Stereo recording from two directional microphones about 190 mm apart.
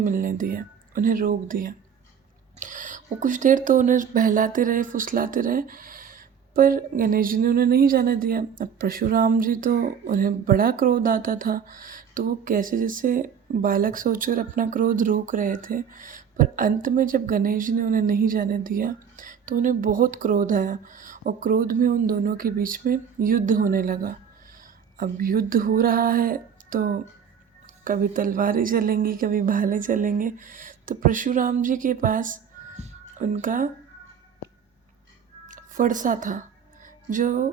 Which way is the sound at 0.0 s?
45° right (ahead or behind).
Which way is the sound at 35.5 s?
45° right (ahead or behind).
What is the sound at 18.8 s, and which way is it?
Speech, 45° right (ahead or behind).